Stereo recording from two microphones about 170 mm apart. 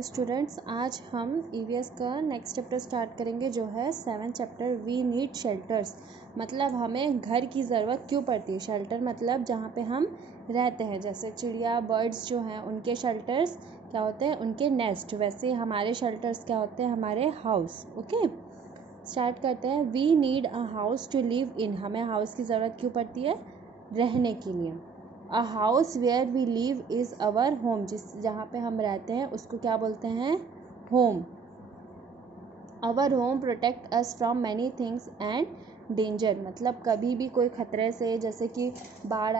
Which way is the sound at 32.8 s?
20° right (ahead or behind).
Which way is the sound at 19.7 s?
30° right (ahead or behind).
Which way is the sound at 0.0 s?
20° right (ahead or behind).